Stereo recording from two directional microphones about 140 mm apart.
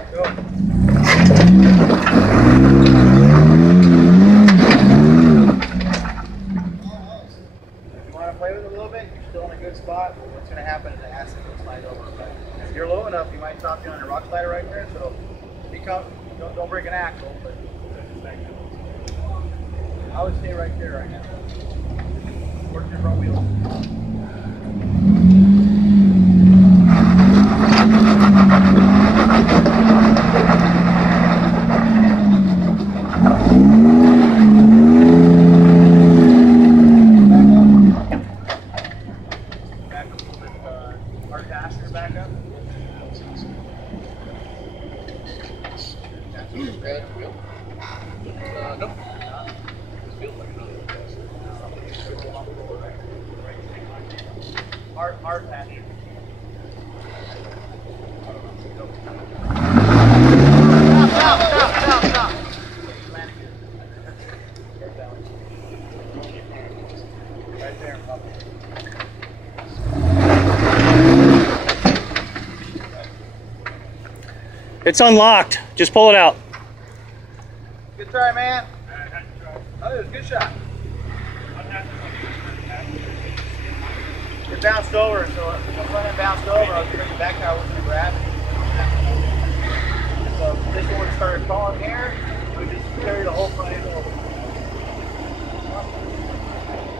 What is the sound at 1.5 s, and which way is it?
Vehicle, 5° left (ahead or behind).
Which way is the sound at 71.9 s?
10° left (ahead or behind).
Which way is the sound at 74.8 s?
20° left (ahead or behind).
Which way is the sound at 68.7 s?
10° left (ahead or behind).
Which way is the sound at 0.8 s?
5° left (ahead or behind).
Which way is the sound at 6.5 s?
Centre (ahead or behind).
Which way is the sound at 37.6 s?
10° left (ahead or behind).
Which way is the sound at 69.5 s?
10° left (ahead or behind).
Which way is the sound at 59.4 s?
10° left (ahead or behind).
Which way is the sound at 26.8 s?
5° left (ahead or behind).